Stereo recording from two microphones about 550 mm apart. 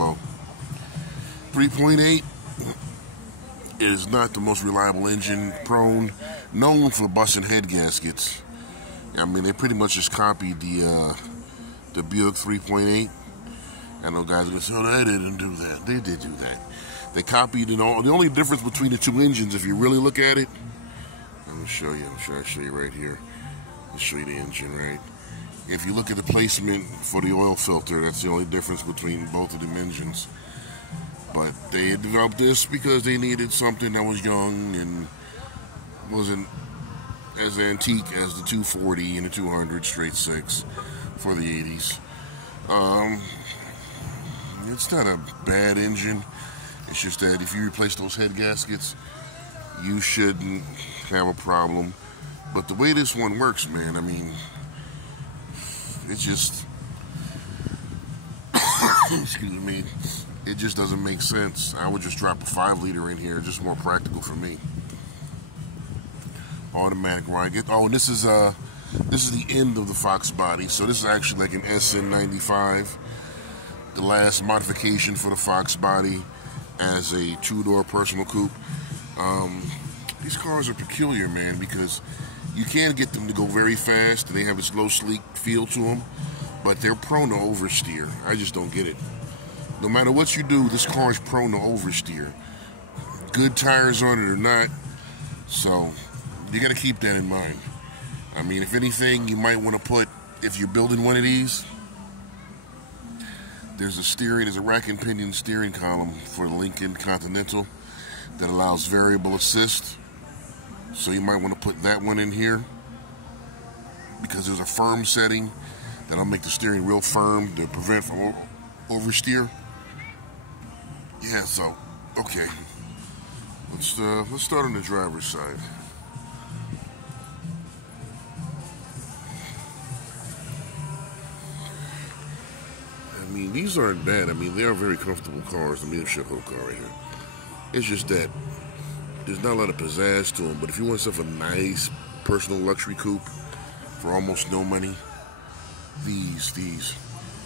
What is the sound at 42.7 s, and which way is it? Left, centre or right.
Speech, right.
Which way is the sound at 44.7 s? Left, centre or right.
Right.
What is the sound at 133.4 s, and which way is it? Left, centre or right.
Speech, right.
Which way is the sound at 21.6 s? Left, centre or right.
Right.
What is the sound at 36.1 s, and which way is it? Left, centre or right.
Speech, right.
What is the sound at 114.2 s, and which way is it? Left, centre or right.
Speech, right.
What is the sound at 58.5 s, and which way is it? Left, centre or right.
Speech, right.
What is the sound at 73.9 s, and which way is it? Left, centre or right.
Speech, right.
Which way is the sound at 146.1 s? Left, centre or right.
Right.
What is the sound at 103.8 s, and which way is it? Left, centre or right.
Speech, right.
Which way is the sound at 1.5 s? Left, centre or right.
Right.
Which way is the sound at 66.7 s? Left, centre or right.
Right.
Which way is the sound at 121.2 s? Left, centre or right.
Right.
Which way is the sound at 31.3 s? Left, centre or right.
Right.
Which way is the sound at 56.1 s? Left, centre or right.
Right.